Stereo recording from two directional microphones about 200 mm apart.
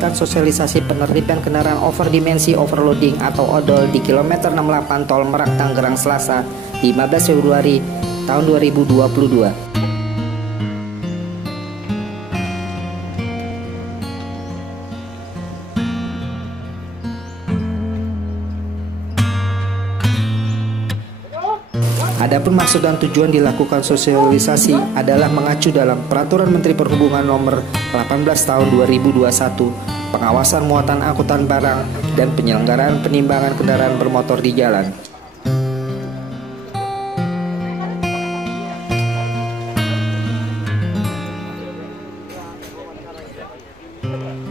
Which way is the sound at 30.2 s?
35° right (ahead or behind).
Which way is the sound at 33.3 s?
30° right (ahead or behind).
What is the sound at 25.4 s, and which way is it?
Speech, 30° right (ahead or behind).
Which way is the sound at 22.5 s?
Centre (ahead or behind).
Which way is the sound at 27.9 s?
30° right (ahead or behind).